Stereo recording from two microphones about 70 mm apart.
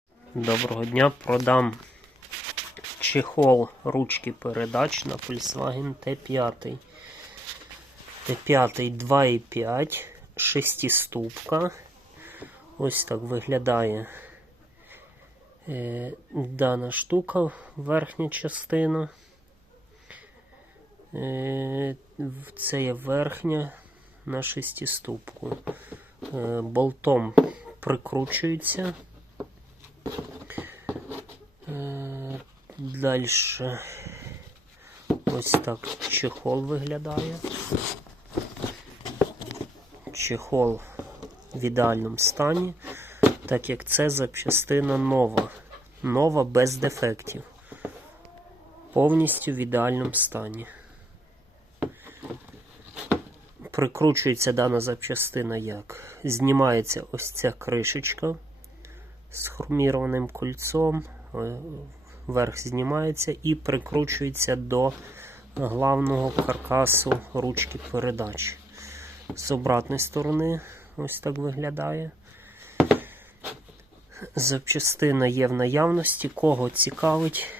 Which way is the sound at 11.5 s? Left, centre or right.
Right.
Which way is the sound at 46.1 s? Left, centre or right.
Right.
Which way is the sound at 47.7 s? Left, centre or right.
Right.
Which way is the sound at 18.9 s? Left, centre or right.
Centre.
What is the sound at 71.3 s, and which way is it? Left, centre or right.
Speech, right.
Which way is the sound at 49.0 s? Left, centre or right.
Right.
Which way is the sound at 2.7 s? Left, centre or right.
Left.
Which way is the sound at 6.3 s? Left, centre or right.
Right.